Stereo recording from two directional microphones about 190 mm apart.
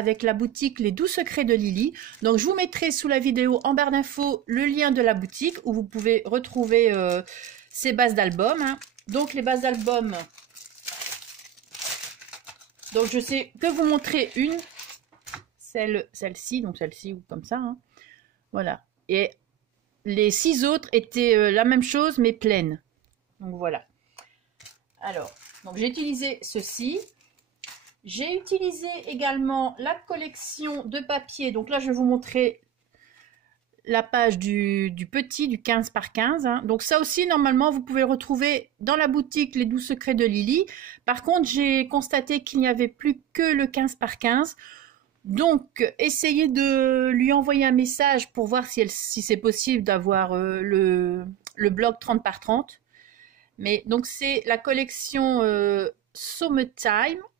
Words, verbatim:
avec la boutique Les Doux Secrets de Lily. Donc je vous mettrai sous la vidéo en barre d'infos le lien de la boutique où vous pouvez retrouver euh, ces bases d'albums. Hein. Donc les bases d'albums, donc je sais que vous montrer une, celle, celle-ci, donc celle-ci ou comme ça. Hein. Voilà. Et les six autres étaient euh, la même chose mais pleines. Donc voilà. Alors, donc j'ai utilisé ceci. J'ai utilisé également la collection de papier. Donc là, je vais vous montrer la page du, du petit, du quinze par quinze. Hein. Donc ça aussi, normalement, vous pouvez le retrouver dans la boutique Les Doux Secrets de Lily. Par contre, j'ai constaté qu'il n'y avait plus que le quinze par quinze. Donc, essayez de lui envoyer un message pour voir si, si c'est possible d'avoir euh, le, le bloc trente par trente. Mais donc, c'est la collection euh, Summertime.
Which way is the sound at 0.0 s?
50° right (ahead or behind).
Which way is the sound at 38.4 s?
50° right (ahead or behind).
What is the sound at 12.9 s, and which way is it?
Speech, 35° right (ahead or behind).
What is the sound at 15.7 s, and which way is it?
Speech, 40° right (ahead or behind).